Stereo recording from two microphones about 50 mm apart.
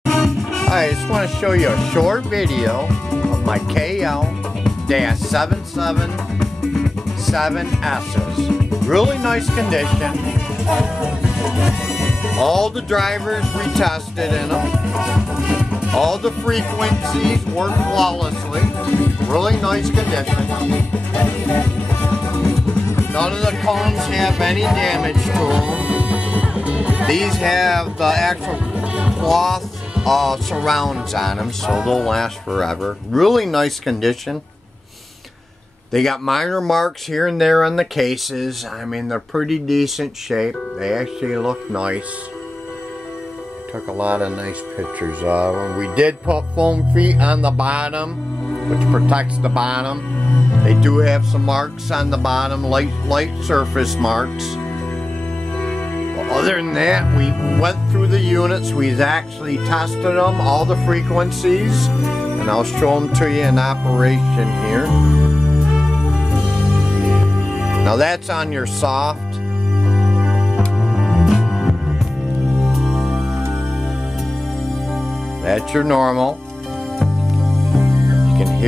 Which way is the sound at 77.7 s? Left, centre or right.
Centre.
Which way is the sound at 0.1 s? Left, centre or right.
Centre.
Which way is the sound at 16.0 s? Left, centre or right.
Centre.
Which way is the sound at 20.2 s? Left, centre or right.
Left.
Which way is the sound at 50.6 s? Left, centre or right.
Centre.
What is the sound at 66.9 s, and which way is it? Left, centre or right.
Music, centre.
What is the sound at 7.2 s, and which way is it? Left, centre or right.
Speech, centre.